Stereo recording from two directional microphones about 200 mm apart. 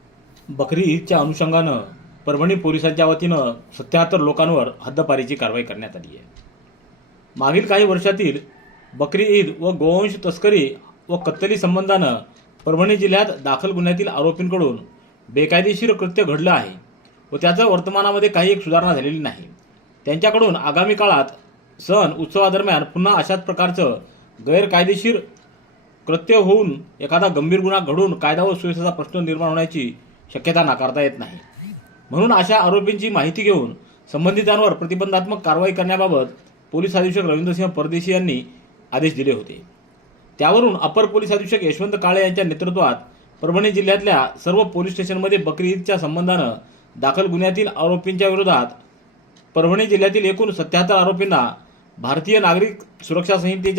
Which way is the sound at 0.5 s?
40° left (ahead or behind).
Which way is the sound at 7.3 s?
40° left (ahead or behind).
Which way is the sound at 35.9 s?
45° left (ahead or behind).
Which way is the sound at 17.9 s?
40° left (ahead or behind).